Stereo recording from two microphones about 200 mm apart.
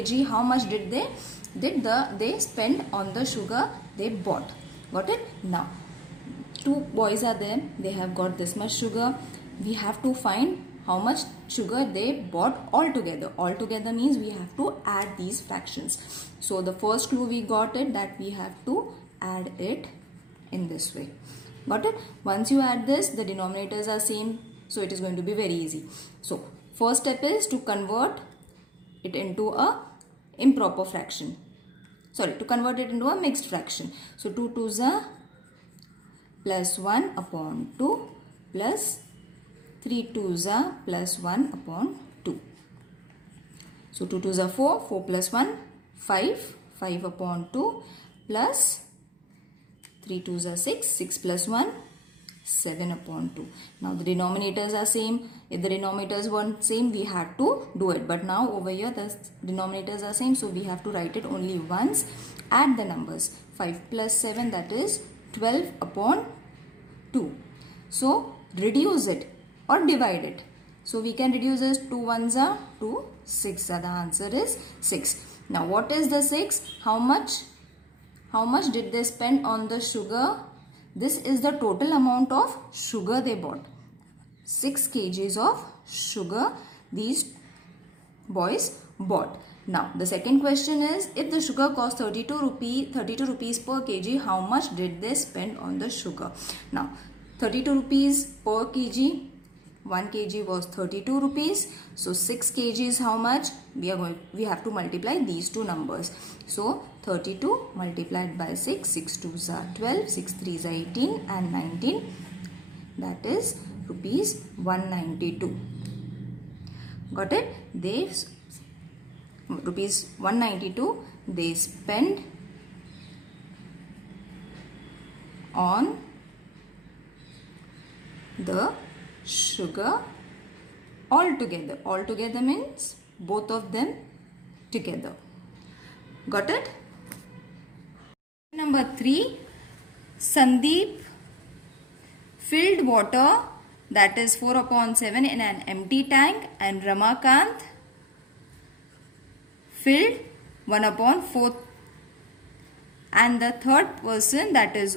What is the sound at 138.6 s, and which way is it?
A woman's voice, 40° left (ahead or behind).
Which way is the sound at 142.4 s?
45° left (ahead or behind).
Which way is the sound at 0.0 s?
15° left (ahead or behind).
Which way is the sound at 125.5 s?
20° left (ahead or behind).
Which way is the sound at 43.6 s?
25° left (ahead or behind).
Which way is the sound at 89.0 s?
15° left (ahead or behind).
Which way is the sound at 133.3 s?
20° left (ahead or behind).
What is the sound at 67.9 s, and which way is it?
A woman's voice, 20° left (ahead or behind).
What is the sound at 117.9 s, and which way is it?
A woman's voice, 15° left (ahead or behind).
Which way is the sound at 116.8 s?
15° left (ahead or behind).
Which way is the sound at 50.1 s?
25° left (ahead or behind).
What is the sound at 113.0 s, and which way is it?
A woman's voice, 20° left (ahead or behind).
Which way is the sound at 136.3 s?
10° left (ahead or behind).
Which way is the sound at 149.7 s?
45° left (ahead or behind).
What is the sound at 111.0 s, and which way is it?
A woman's voice, 20° left (ahead or behind).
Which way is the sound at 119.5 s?
15° left (ahead or behind).